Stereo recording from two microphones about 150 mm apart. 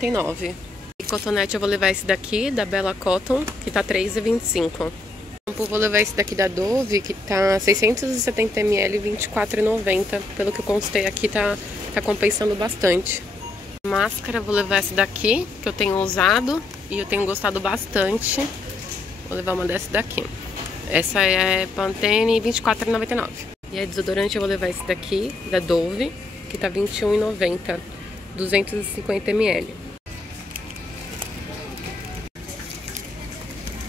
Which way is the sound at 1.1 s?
Centre (ahead or behind).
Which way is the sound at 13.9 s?
5° right (ahead or behind).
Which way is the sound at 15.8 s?
5° left (ahead or behind).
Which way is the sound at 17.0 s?
10° right (ahead or behind).